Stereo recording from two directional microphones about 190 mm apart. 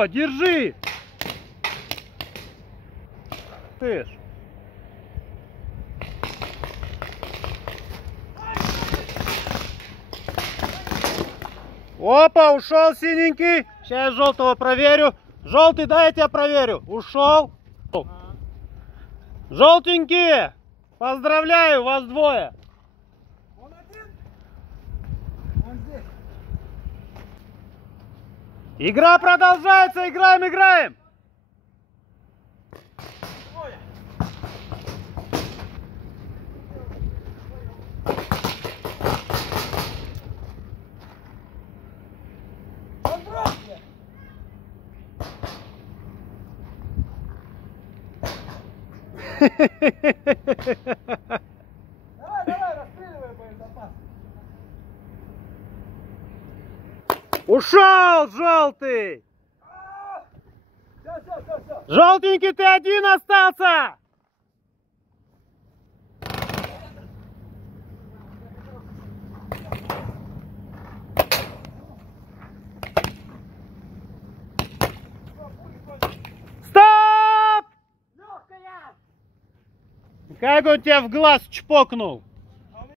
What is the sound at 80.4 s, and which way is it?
Speech, 10° left (ahead or behind).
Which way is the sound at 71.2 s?
35° left (ahead or behind).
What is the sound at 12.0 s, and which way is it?
Speech, 5° right (ahead or behind).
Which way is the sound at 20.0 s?
20° left (ahead or behind).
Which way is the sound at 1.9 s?
45° left (ahead or behind).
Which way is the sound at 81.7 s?
5° left (ahead or behind).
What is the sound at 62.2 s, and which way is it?
Speech, 5° left (ahead or behind).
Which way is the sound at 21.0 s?
20° left (ahead or behind).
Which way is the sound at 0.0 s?
5° left (ahead or behind).